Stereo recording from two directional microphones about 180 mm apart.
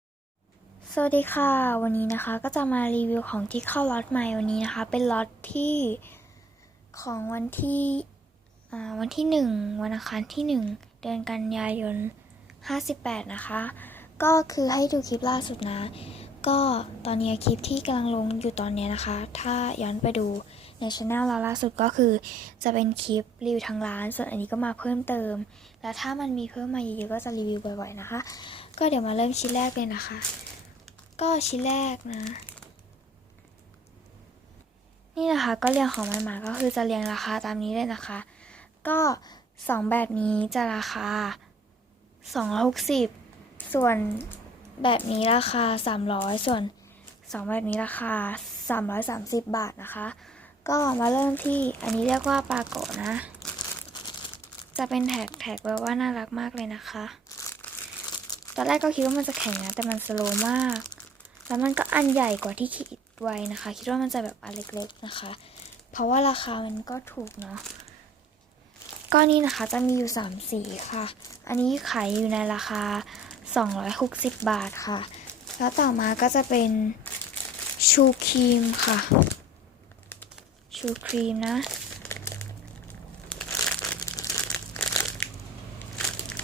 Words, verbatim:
สวัสดีค่ะวันนี้นะคะก็จะมารีวิวของที่เข้าล็อตใหม่วันนี้นะคะเป็นล็อตที่ของวันที่วันที่หนึ่งวันอังคารที่หนึ่งเดือนกันยายนห้าสิบแปดนะคะก็คือให้ดูคลิปล่าสุดนะก็ตอนนี้คลิปที่กำลังลงอยู่ตอนนี้นะคะถ้าย้อนไปดูในช่องเราล่าสุดก็คือจะเป็นคลิปรีวิวทางร้านส่วนอันนี้ก็มาเพิ่มเติมแล้วถ้ามันมีเพิ่มมาเยอะๆก็จะรีวิวบ่อยๆนะคะก็เดี๋ยวมาเริ่มชิ้นแรกเลยนะคะก็ชิ้นแรกนะนี่นะคะก็เรียงของมันมาก็คือจะเรียงราคาตามนี้เลยนะคะก็สองแบบนี้จะราคาสองร้อยหกสิบส่วนแบบนี้ราคาสามร้อยส่วนสองแบบนี้ราคาสามร้อยสามสิบบาทนะคะก็มาเริ่มที่อันนี้เรียกว่าปาโกะนะจะเป็นแท็กแท็กแบบว่าน่ารักมากเลยนะคะตอนแรกก็คิดว่ามันจะแข็งนะแต่มันสโลว์มากแล้วมันก็อันใหญ่กว่าที่คิดไว้นะคะคิดว่ามันจะแบบอันเล็กๆนะคะเพราะว่าราคามันก็ถูกเนาะก็นี่นะคะจะมีอยู่สามสีค่ะอันนี้ขายอยู่ในราคาสองร้อยหกสิบบาทค่ะแล้วต่อมาก็จะเป็นชูครีมค่ะชูครีมนะ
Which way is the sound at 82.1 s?
15° left (ahead or behind).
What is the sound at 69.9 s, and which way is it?
Speech, 15° left (ahead or behind).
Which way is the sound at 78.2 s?
60° left (ahead or behind).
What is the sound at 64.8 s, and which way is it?
Speech, 30° left (ahead or behind).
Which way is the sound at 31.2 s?
35° left (ahead or behind).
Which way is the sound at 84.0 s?
20° left (ahead or behind).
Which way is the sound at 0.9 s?
10° left (ahead or behind).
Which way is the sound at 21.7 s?
40° right (ahead or behind).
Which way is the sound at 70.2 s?
35° left (ahead or behind).